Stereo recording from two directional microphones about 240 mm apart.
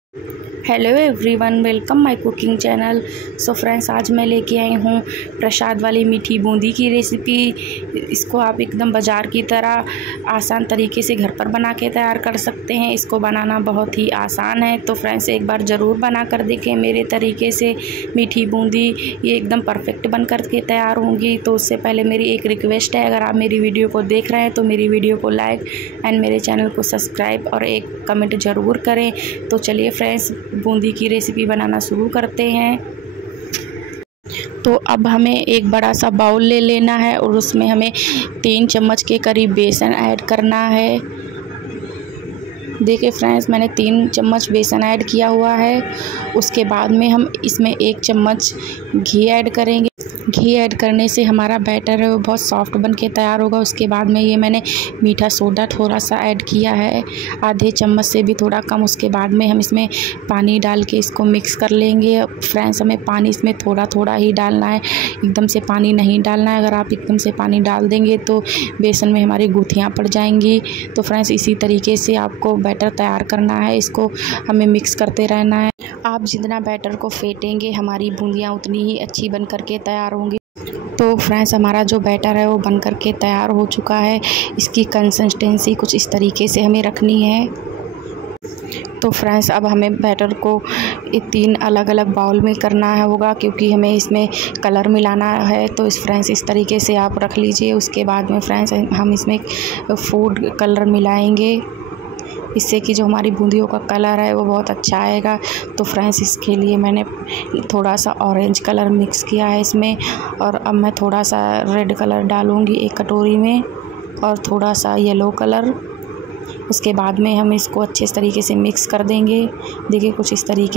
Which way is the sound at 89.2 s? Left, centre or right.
Right.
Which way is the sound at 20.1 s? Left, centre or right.
Right.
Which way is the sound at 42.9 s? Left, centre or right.
Right.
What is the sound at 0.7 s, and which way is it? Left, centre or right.
A woman's voice, right.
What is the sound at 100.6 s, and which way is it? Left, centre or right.
Speech, right.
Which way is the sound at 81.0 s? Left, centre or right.
Right.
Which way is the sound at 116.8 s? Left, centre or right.
Right.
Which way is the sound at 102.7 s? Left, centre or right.
Right.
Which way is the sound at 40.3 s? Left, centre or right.
Right.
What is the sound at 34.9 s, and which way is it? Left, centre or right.
A woman's voice, right.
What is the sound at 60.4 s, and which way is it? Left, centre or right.
Speech, right.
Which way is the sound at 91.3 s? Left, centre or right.
Right.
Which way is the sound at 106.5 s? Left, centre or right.
Right.